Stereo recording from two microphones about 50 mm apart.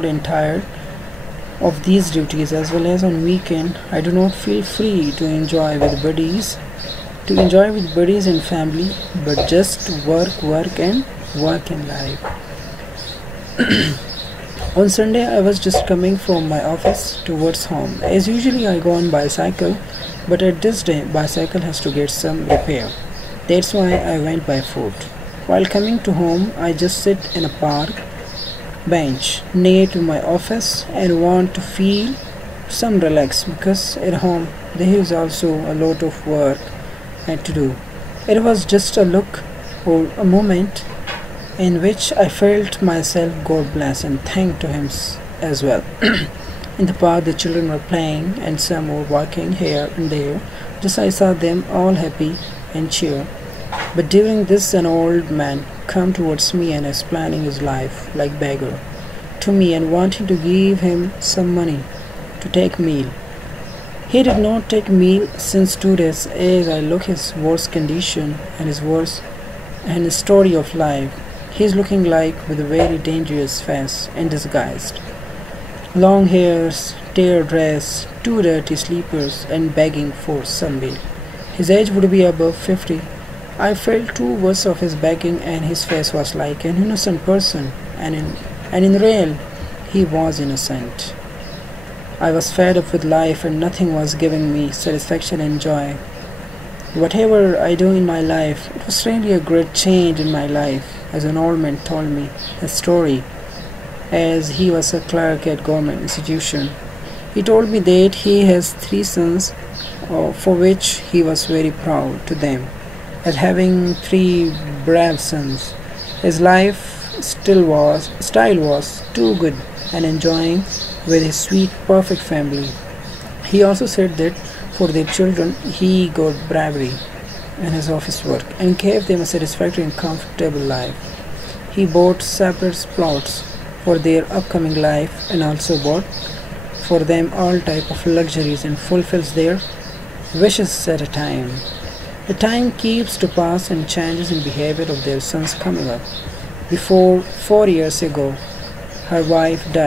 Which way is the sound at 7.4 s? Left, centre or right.
Centre.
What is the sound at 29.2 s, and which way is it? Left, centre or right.
Speech, centre.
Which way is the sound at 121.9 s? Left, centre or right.
Centre.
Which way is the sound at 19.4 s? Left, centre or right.
Centre.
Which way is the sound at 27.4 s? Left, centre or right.
Right.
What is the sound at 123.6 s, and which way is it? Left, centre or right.
Speech, centre.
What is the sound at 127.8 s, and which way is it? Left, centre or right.
Speech, centre.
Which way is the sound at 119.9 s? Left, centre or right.
Right.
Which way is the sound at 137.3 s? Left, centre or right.
Right.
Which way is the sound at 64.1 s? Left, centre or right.
Centre.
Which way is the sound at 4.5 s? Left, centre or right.
Right.